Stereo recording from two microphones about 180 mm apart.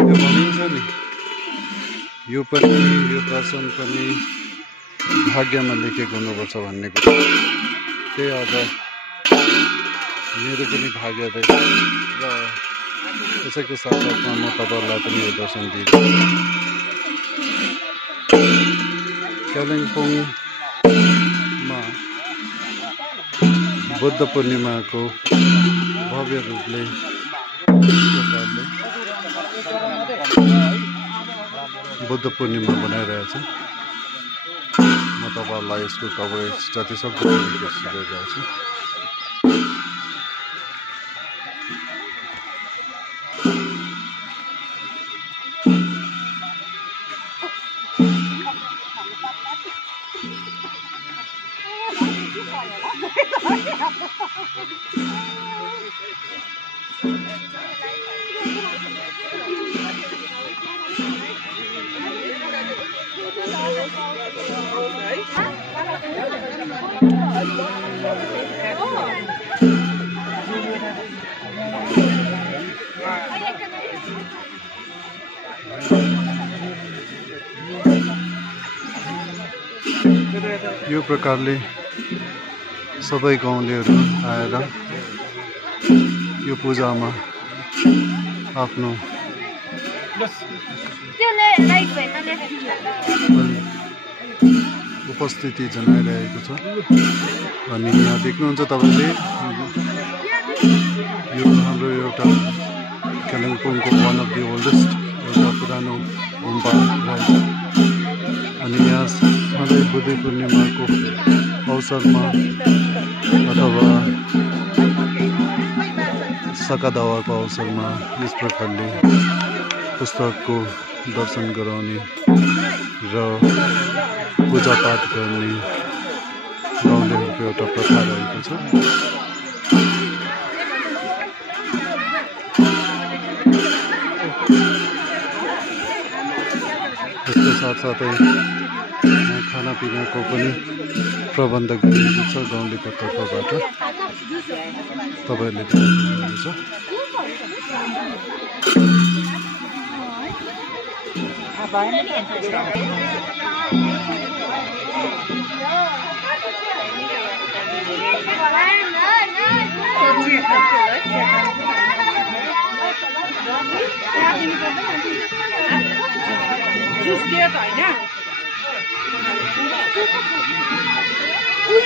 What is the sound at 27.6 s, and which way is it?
Music, 30° left (ahead or behind).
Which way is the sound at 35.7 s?
Centre (ahead or behind).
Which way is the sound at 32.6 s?
15° left (ahead or behind).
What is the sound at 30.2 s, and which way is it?
Music, 20° left (ahead or behind).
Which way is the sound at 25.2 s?
35° left (ahead or behind).